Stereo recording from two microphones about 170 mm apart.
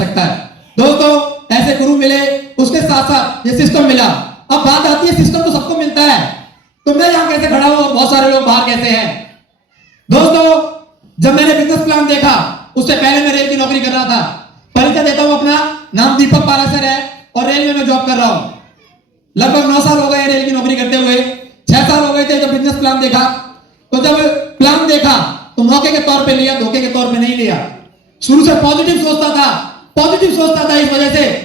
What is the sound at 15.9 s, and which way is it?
A man's voice, 90° left.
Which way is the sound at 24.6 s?
80° left.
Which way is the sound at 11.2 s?
90° left.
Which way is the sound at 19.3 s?
90° left.